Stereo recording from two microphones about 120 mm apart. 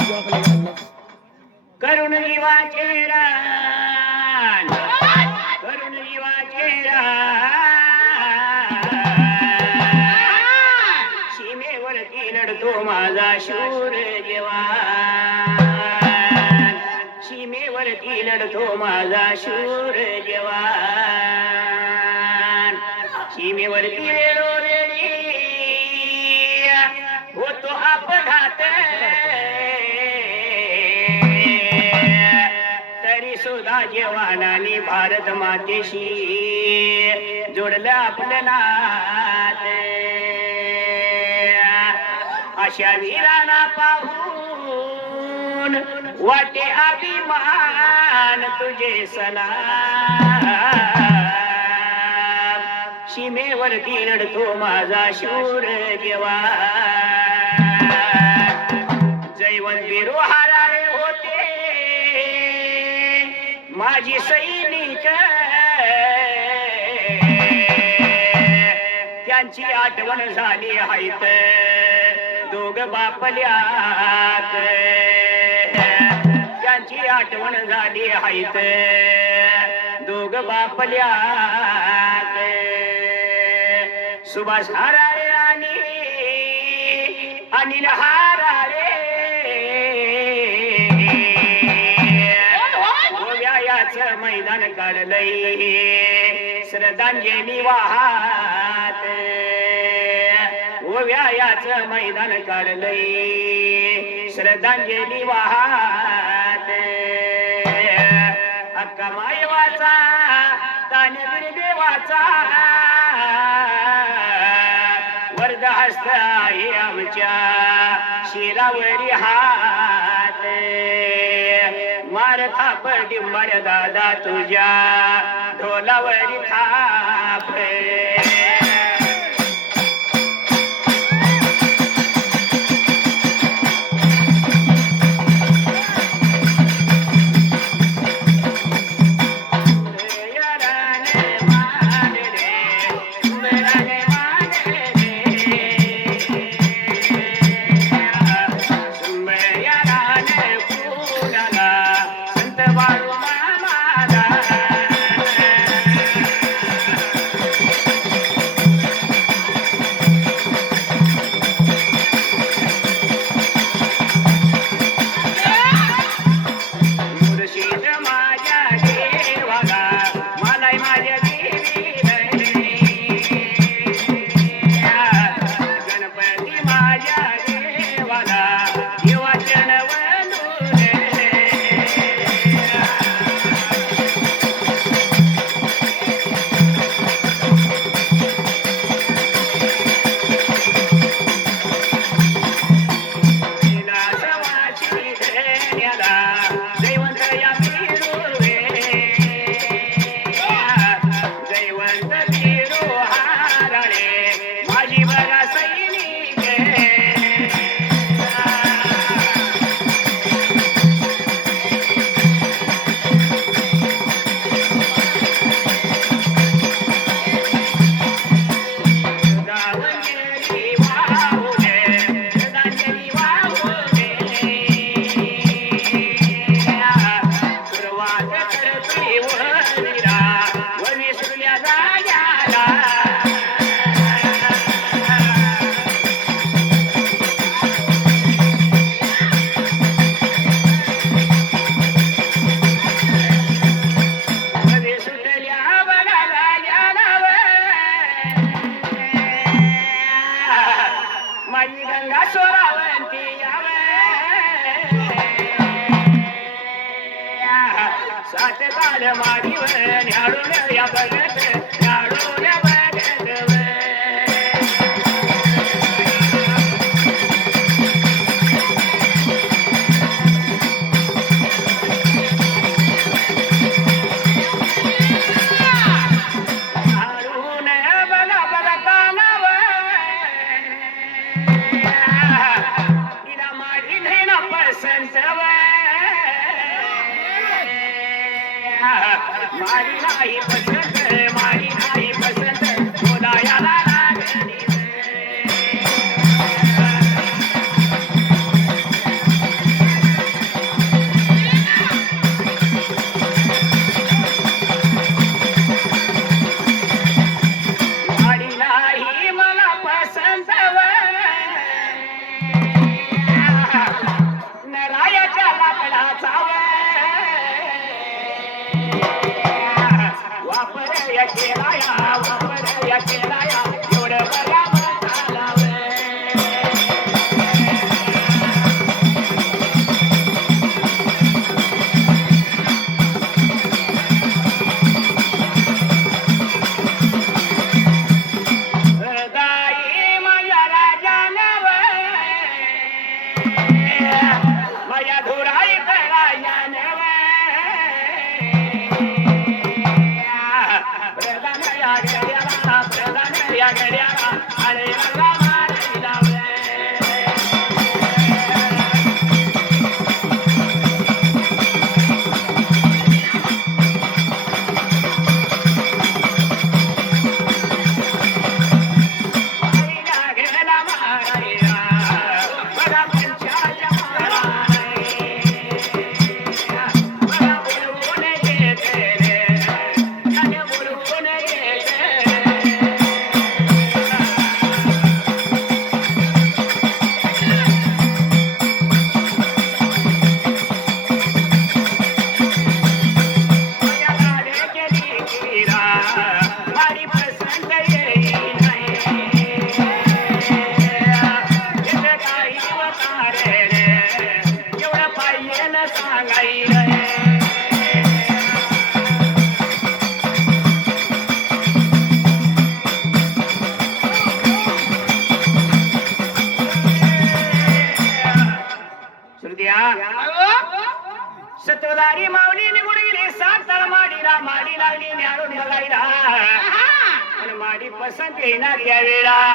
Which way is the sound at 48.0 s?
65° left (ahead or behind).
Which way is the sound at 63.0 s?
85° left.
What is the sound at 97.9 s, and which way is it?
Music, 45° left (ahead or behind).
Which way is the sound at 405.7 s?
65° left (ahead or behind).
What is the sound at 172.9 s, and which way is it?
Music, 75° left (ahead or behind).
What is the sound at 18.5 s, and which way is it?
Speech, 50° left (ahead or behind).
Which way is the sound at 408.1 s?
55° left (ahead or behind).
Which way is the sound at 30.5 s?
65° left (ahead or behind).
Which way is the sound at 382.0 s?
70° left (ahead or behind).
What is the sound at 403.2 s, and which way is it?
Music, 60° left (ahead or behind).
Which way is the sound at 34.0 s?
50° left (ahead or behind).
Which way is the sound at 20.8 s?
70° left (ahead or behind).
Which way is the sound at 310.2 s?
60° left (ahead or behind).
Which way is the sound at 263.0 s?
70° left (ahead or behind).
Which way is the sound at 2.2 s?
60° left (ahead or behind).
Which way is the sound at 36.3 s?
75° left (ahead or behind).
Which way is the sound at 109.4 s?
60° left (ahead or behind).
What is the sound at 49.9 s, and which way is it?
Speech, 55° left (ahead or behind).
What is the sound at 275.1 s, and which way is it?
Music, 65° left (ahead or behind).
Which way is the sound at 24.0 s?
65° left (ahead or behind).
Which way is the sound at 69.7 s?
60° left (ahead or behind).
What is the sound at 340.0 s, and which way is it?
Music, 65° left (ahead or behind).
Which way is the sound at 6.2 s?
75° left (ahead or behind).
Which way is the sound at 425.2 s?
90° left.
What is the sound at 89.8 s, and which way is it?
Music, 65° left (ahead or behind).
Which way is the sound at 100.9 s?
50° left (ahead or behind).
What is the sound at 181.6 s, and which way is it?
Music, 60° left (ahead or behind).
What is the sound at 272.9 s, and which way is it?
Music, 45° left (ahead or behind).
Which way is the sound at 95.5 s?
70° left (ahead or behind).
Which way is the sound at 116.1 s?
60° left (ahead or behind).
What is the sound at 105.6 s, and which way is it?
Music, 50° left (ahead or behind).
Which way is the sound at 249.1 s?
35° left (ahead or behind).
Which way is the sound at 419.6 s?
70° left (ahead or behind).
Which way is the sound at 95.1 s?
60° left (ahead or behind).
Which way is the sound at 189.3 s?
40° left (ahead or behind).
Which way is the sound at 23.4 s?
65° left (ahead or behind).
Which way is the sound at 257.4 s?
50° left (ahead or behind).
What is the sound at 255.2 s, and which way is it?
Music, 65° left (ahead or behind).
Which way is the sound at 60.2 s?
65° left (ahead or behind).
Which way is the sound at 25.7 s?
70° left (ahead or behind).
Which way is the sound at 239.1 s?
40° left (ahead or behind).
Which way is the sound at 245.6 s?
60° left (ahead or behind).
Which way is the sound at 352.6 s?
65° left (ahead or behind).